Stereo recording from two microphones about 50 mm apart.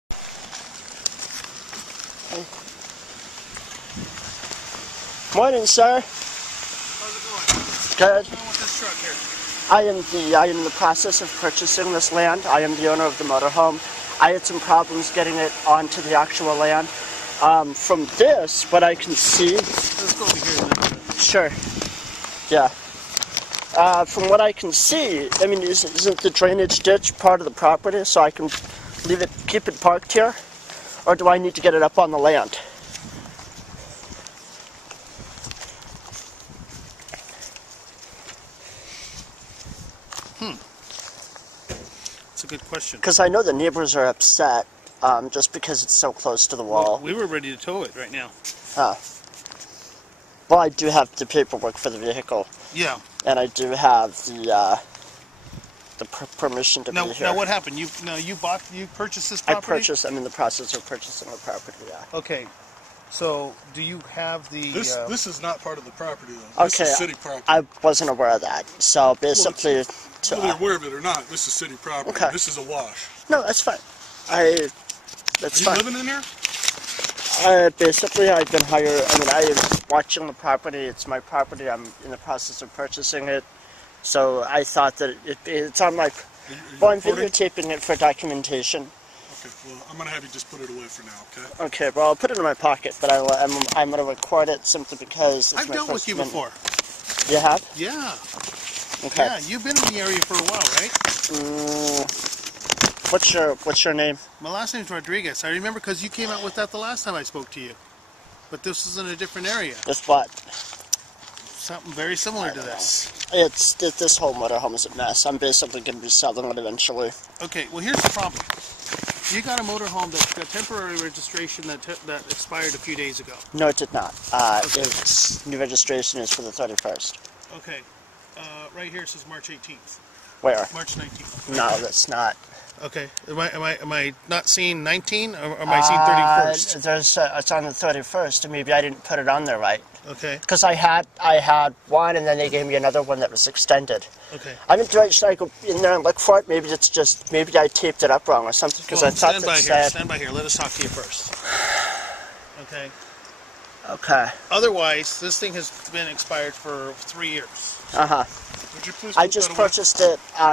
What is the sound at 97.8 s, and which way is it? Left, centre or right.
Speech, centre.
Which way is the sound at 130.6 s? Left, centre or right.
Left.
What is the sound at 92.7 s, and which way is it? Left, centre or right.
Speech, left.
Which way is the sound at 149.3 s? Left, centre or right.
Centre.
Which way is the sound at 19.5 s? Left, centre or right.
Left.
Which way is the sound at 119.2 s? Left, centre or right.
Right.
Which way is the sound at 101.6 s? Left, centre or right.
Centre.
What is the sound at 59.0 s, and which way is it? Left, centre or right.
Speech, centre.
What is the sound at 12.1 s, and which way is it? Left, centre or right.
Speech, right.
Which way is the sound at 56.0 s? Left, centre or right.
Right.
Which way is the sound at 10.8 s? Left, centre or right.
Right.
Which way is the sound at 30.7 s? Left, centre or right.
Right.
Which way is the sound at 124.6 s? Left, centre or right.
Right.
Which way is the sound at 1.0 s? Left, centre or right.
Left.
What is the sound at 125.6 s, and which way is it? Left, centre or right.
A man's voice, centre.